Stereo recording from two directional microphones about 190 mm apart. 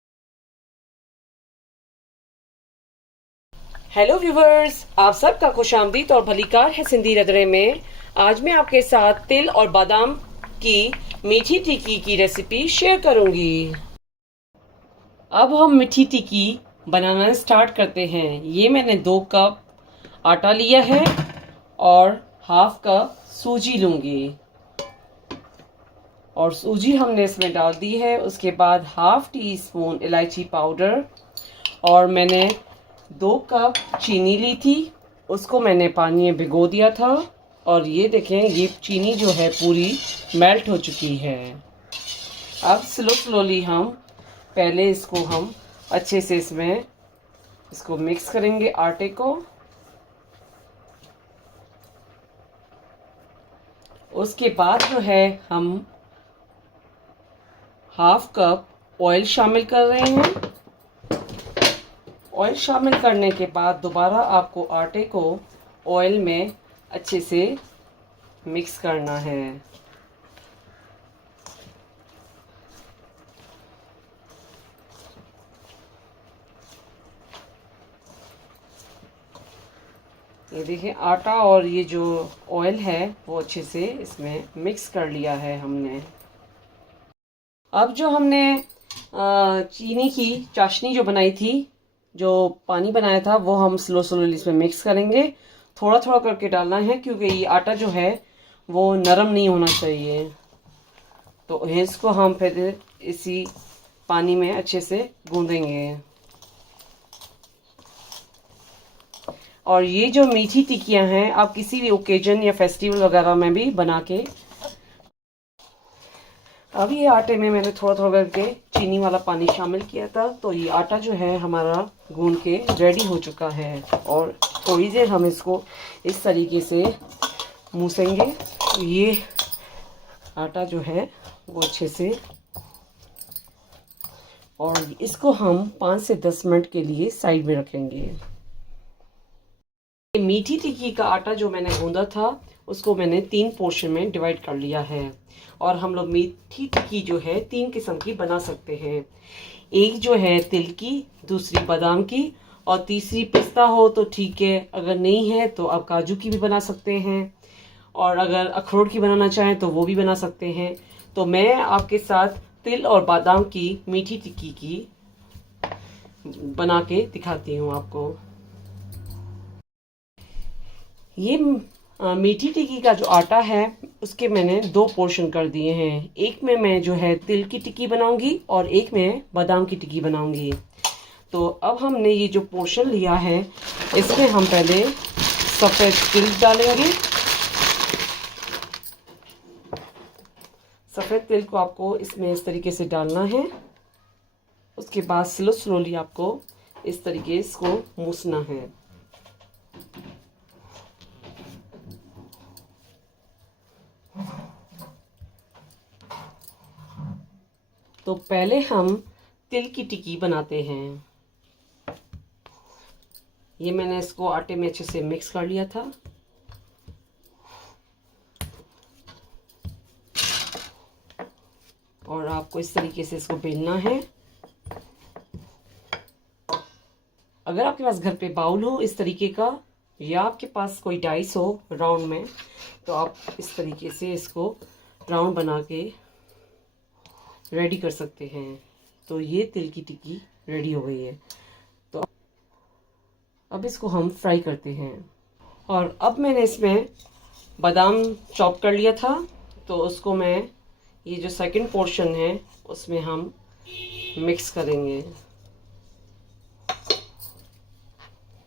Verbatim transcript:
Hello viewers, आप सबका खुशामदीद और भलीकार है सिंधी रंधरे में। आज मैं आपके साथ तिल और बादाम की मीठी टिक्की की रेसिपी शेयर करूंगी। अब हम मीठी टिक्की बनाना स्टार्ट करते हैं। ये मैंने दो कप आटा लिया है और हाफ कप सूजी लूंगी और सूजी हमने इसमें डाल दी है। उसके बाद हाफ टी स्पून इलायची पाउडर और मैंने दो कप चीनी ली थी, उसको मैंने पानी में भिगो दिया था और ये देखें ये चीनी जो है पूरी मेल्ट हो चुकी है। अब स्लो स्लोली हम पहले इसको हम अच्छे से इसमें इसको मिक्स करेंगे आटे को। उसके बाद जो है हम हाफ कप ऑयल शामिल कर रहे हैं। ऑयल शामिल करने के बाद दोबारा आपको आटे को ऑयल में अच्छे से मिक्स करना है। ये देखिए आटा और ये जो ऑयल है वो अच्छे से इसमें मिक्स कर लिया है हमने। अब जो हमने चीनी की चाशनी जो बनाई थी, जो पानी बनाया था, वो हम स्लो स्लोली इसमें मिक्स करेंगे। थोड़ा थोड़ा करके डालना है क्योंकि ये आटा जो है वो नरम नहीं होना चाहिए। तो इसको हम फिर इसी पानी में अच्छे से गूंदेंगे। और ये जो मीठी टिक्कियाँ हैं आप किसी भी ओकेजन या फेस्टिवल वगैरह में भी बना के। अब ये आटे में मैंने थोड़ा थोड़ा करके चीनी वाला पानी शामिल किया था, तो ये आटा जो है हमारा गूंद के रेडी हो चुका है। और थोड़ी देर हम इसको इस तरीके से मूसेंगे। ये आटा जो है वो अच्छे से, और इसको हम पाँच से दस मिनट के लिए साइड में रखेंगे। ये मीठी टिक्की का आटा जो मैंने गूंदा था उसको मैंने तीन पोर्शन में डिवाइड कर लिया है। और हम लोग मीठी टिक्की जो है तीन किस्म की बना सकते हैं। एक जो है तिल की, दूसरी बादाम की और तीसरी पिस्ता हो तो ठीक है, अगर नहीं है तो आप काजू की भी बना सकते हैं। और अगर अखरोट की बनाना चाहें तो वो भी बना सकते हैं। तो मैं आपके साथ तिल और बादाम की मीठी टिक्की की बना के दिखाती हूँ आपको। ये मीठी टिक्की का जो आटा है उसके मैंने दो पोर्शन कर दिए हैं। एक में मैं जो है तिल की टिक्की बनाऊंगी और एक में बादाम की टिक्की बनाऊंगी। तो अब हमने ये जो पोर्शन लिया है इसमें हम पहले सफ़ेद तिल डालेंगे। सफ़ेद तिल को आपको इसमें इस तरीके से डालना है। उसके बाद स्लो स्लोली आपको इस तरीके इसको मूसना है। तो पहले हम तिल की टिक्की बनाते हैं। ये मैंने इसको आटे में अच्छे से मिक्स कर लिया था। और आपको इस तरीके से इसको बेलना है। अगर आपके पास घर पे बाउल हो इस तरीके का, या आपके पास कोई डाइस हो राउंड में, तो आप इस तरीके से इसको राउंड बना के रेडी कर सकते हैं। तो ये तिल की टिक्की रेडी हो गई है। तो अब इसको हम फ्राई करते हैं। और अब मैंने इसमें बादाम चॉप कर लिया था, तो उसको मैं ये जो सेकंड पोर्शन है उसमें हम मिक्स करेंगे।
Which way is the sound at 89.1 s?
20° right (ahead or behind).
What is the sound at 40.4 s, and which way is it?
Speech, 35° right (ahead or behind).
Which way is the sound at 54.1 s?
30° right (ahead or behind).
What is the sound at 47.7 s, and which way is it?
Speech, 20° right (ahead or behind).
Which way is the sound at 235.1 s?
15° right (ahead or behind).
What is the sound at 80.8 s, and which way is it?
Speech, 15° right (ahead or behind).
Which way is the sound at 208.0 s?
15° right (ahead or behind).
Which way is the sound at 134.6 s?
25° right (ahead or behind).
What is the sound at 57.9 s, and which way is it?
Speech, 35° right (ahead or behind).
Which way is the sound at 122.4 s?
20° right (ahead or behind).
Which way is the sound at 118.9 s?
15° right (ahead or behind).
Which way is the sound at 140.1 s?
5° right (ahead or behind).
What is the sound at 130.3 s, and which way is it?
Speech, 25° right (ahead or behind).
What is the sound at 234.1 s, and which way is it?
Speech, 5° right (ahead or behind).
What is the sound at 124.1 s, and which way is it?
Speech, 15° right (ahead or behind).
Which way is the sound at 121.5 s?
Centre (ahead or behind).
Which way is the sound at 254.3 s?
5° right (ahead or behind).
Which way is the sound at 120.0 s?
5° left (ahead or behind).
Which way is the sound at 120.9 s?
15° right (ahead or behind).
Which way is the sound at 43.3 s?
25° right (ahead or behind).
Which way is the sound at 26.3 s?
30° right (ahead or behind).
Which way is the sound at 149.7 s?
10° right (ahead or behind).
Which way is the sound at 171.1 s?
10° right (ahead or behind).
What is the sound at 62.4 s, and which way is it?
Speech, 25° right (ahead or behind).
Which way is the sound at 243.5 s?
15° right (ahead or behind).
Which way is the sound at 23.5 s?
30° right (ahead or behind).